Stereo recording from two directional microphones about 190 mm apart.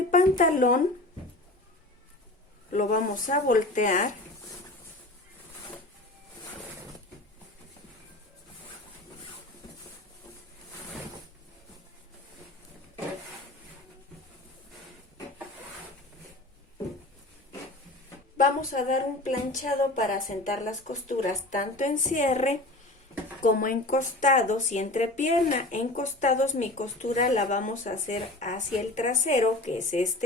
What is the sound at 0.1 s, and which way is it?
Speech, 40° left (ahead or behind).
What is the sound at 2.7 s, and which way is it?
Speech, 40° left (ahead or behind).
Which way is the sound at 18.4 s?
40° left (ahead or behind).